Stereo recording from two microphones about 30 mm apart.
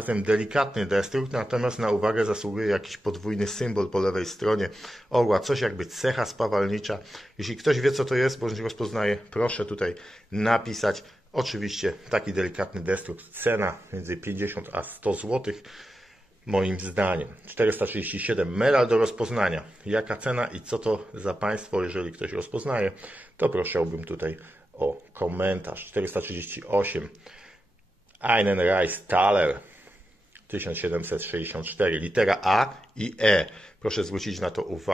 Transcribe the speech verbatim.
Zatem delikatny destrukt, natomiast na uwagę zasługuje jakiś podwójny symbol po lewej stronie orła, coś jakby cecha spawalnicza. Jeśli ktoś wie, co to jest, bądź rozpoznaje, proszę tutaj napisać. Oczywiście taki delikatny destrukt, cena między pięćdziesiąt a sto złotych moim zdaniem. czterysta trzydzieści siedem medal do rozpoznania. Jaka cena i co to za państwo, jeżeli ktoś rozpoznaje, to prosiłbym tutaj o komentarz. czterysta trzydzieści osiem Einen Reichstaler tysiąc siedemset sześćdziesiąt cztery, litera A i E. Proszę zwrócić na to uwagę.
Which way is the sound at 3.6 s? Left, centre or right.
Left.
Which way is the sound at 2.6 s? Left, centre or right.
Centre.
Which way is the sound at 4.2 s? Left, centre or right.
Centre.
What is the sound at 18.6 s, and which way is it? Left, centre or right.
Speech, right.